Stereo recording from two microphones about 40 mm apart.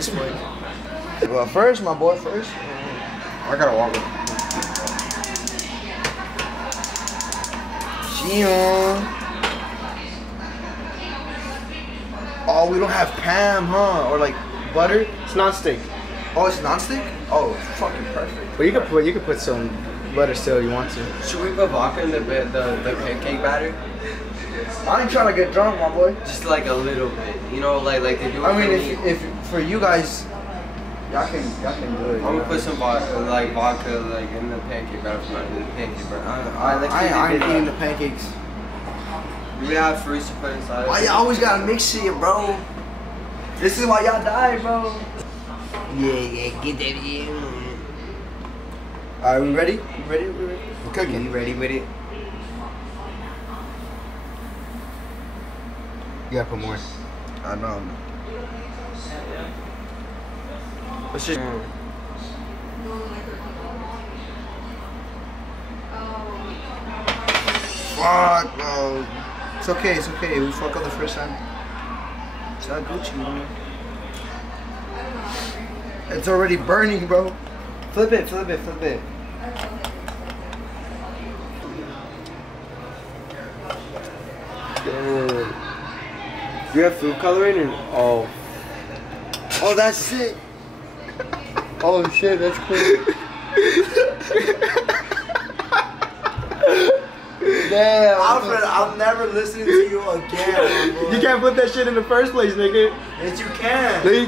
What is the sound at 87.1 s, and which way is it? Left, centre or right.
Speech, centre.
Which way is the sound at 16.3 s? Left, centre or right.
Centre.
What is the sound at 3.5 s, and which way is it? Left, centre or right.
Speech, centre.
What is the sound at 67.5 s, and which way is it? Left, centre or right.
Speech, centre.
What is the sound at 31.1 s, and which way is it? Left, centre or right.
A man's voice, centre.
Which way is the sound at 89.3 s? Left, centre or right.
Centre.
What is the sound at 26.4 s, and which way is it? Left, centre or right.
A man's voice, centre.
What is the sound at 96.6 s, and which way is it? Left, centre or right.
Laughter, left.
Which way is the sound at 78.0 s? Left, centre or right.
Left.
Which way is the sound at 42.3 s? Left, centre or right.
Centre.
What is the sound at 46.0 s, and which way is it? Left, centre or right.
Speech, centre.